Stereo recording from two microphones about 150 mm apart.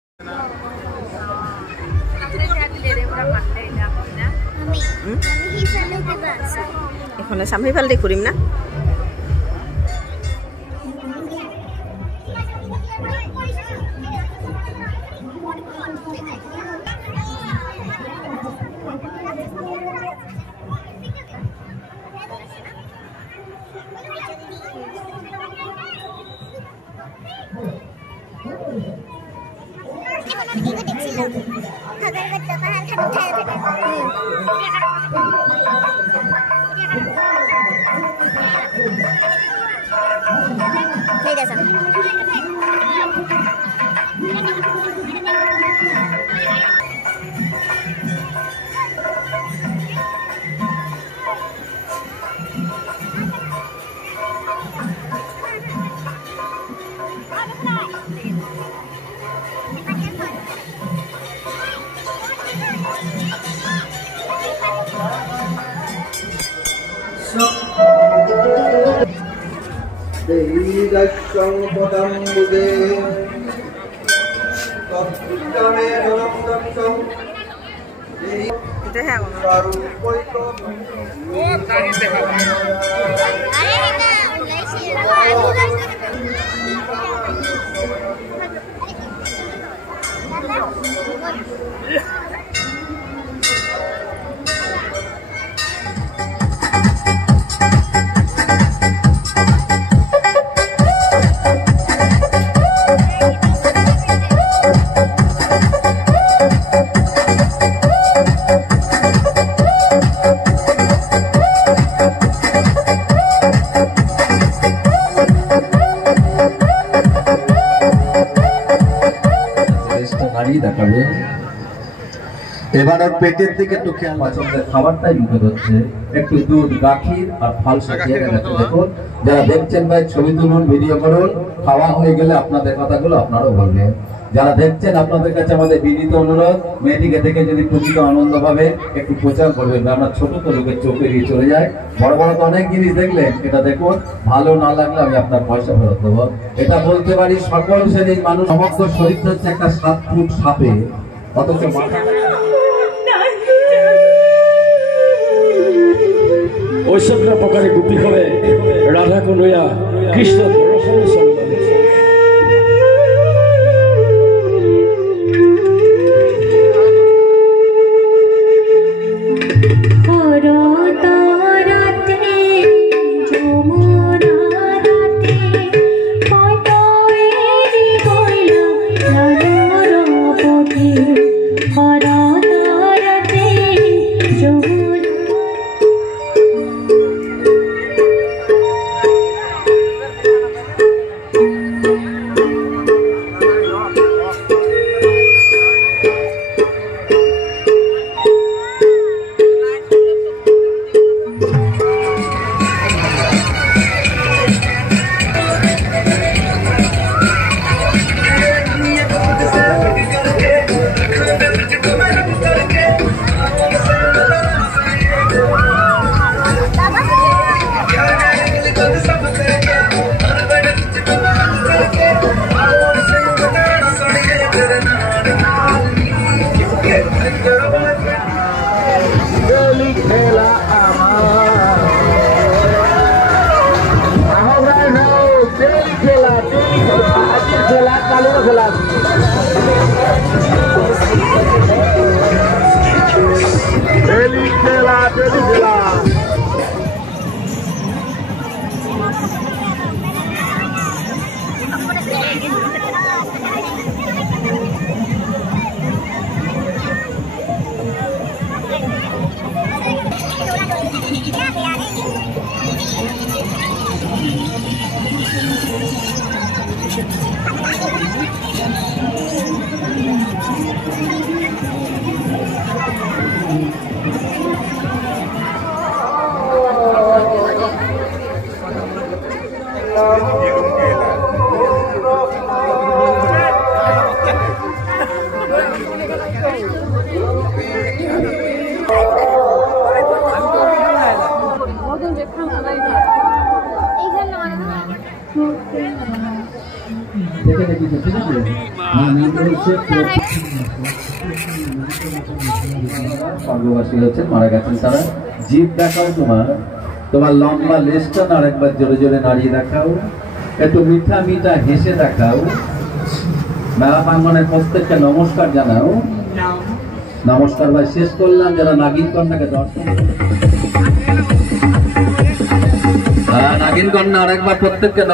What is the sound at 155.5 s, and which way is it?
Music, 90° right.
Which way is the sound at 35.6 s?
55° right (ahead or behind).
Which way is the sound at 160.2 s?
90° right.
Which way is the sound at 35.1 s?
30° right (ahead or behind).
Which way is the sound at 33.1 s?
60° right (ahead or behind).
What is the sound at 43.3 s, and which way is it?
Music, 55° right (ahead or behind).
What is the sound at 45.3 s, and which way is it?
Music, 55° right (ahead or behind).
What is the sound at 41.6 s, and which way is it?
Music, 50° right (ahead or behind).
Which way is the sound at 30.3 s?
40° right (ahead or behind).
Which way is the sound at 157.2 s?
90° right.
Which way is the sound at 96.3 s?
20° left (ahead or behind).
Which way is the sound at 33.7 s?
45° right (ahead or behind).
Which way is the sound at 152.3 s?
90° right.